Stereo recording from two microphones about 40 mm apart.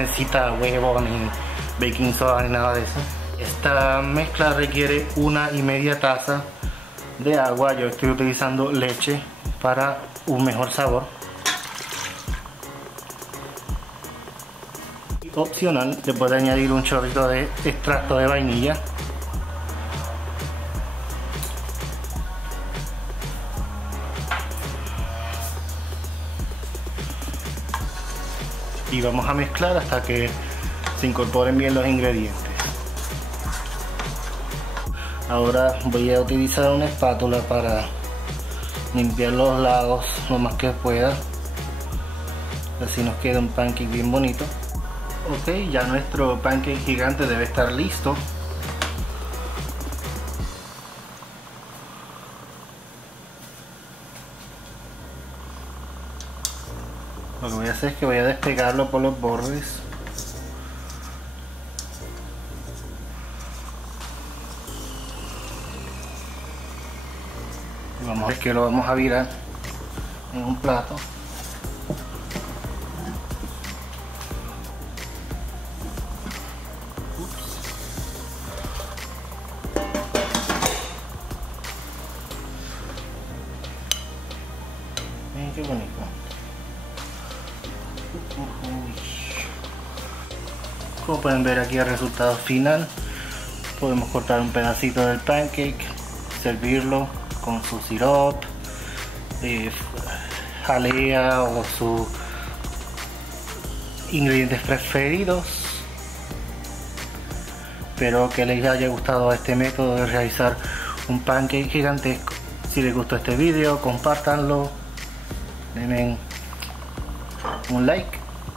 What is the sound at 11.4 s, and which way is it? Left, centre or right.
Trickle, centre.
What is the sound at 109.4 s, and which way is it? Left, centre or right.
Speech, centre.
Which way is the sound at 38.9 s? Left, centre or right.
Right.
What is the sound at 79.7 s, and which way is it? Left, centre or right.
Music, left.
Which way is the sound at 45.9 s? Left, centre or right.
Right.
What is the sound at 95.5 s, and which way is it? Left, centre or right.
Speech, centre.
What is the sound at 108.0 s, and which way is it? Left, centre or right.
Speech, centre.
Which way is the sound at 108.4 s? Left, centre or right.
Right.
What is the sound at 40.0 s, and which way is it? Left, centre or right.
Speech, right.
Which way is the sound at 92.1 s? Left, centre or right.
Centre.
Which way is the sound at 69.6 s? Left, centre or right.
Centre.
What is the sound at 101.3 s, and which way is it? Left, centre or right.
Speech, centre.